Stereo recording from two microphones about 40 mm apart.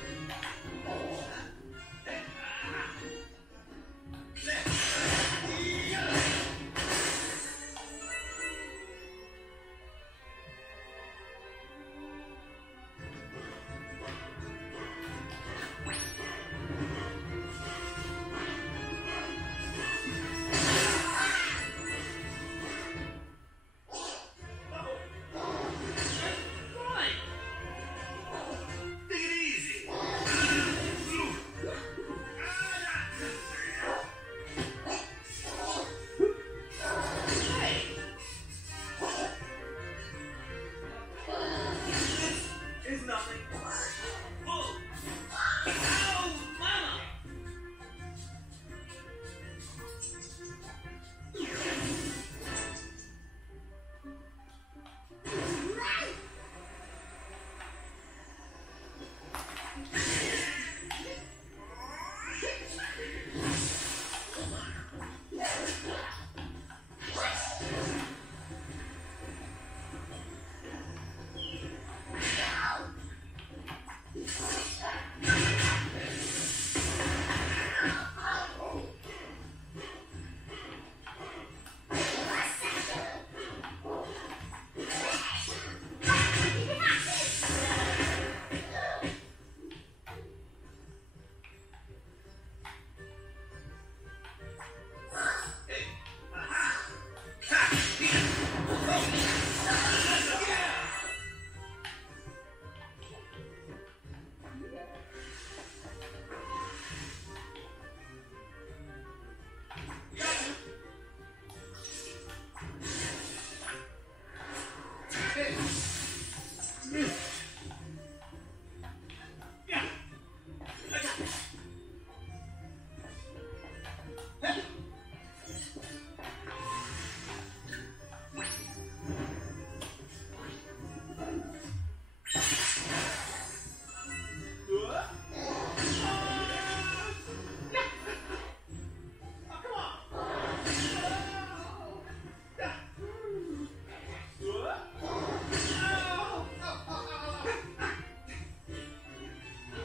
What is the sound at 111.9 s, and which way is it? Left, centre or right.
Music, centre.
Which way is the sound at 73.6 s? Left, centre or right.
Centre.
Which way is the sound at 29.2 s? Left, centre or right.
Centre.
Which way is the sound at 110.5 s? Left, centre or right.
Centre.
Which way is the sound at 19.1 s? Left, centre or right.
Centre.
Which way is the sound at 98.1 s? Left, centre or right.
Centre.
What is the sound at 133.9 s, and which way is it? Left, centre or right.
Music, left.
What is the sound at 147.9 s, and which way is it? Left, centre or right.
Music, centre.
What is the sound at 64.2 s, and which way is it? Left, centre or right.
Music, centre.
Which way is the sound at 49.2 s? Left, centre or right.
Centre.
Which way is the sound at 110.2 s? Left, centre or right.
Centre.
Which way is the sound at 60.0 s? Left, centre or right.
Centre.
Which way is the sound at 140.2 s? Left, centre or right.
Centre.